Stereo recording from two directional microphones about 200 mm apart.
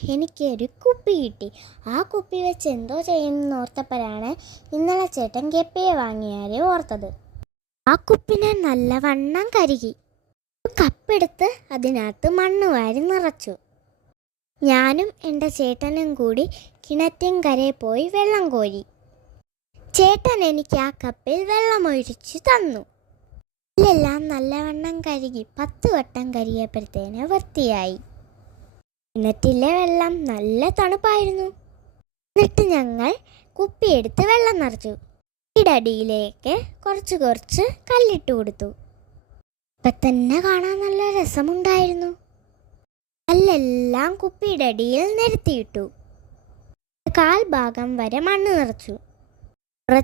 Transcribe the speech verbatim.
എനിക്കൊരു കുപ്പി കിട്ടി. ആ കുപ്പി വെച്ച് എന്തോ ചെയ്യുമെന്ന് ഓർത്തപ്പോഴാണ് ഇന്നലെ ചേട്ടൻ കപ്പയെ വാങ്ങിയാരെ ഓർത്തത്. ആ കുപ്പി ഞാൻ നല്ലവണ്ണം കരുകി. കപ്പെടുത്ത് അതിനകത്ത് മണ്ണ് വാരി നിറച്ചു. ഞാനും എൻ്റെ ചേട്ടനും കൂടി കിണറ്റിൻകരയിൽ പോയി വെള്ളം കോരി. ചേട്ടൻ എനിക്ക് ആ കപ്പിൽ വെള്ളമൊഴിച്ചു തന്നു. എല്ലാം നല്ലവണ്ണം കരുകി പത്ത് വട്ടം കരുകിയപ്പോഴത്തേന് വൃത്തിയായി. കിണറ്റിലെ വെള്ളം നല്ല തണുപ്പായിരുന്നു. എന്നിട്ട് ഞങ്ങൾ കുപ്പിയെടുത്ത് വെള്ളം നിറച്ചു. ഇടടിയിലേക്ക് കുറച്ച് കുറച്ച് കല്ലിട്ട് കൊടുത്തു. ഇപ്പം തന്നെ കാണാൻ നല്ല രസമുണ്ടായിരുന്നു. കല്ലെല്ലാം കുപ്പിയുടെ അടിയിൽ നിരത്തിയിട്ടു. കാൽ ഭാഗം വരെ മണ്ണ് നിറച്ചു.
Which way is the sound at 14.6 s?
55° right (ahead or behind).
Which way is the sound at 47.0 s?
45° right (ahead or behind).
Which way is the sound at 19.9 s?
50° right (ahead or behind).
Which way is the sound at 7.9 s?
60° right (ahead or behind).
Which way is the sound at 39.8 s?
50° right (ahead or behind).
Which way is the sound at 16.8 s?
45° right (ahead or behind).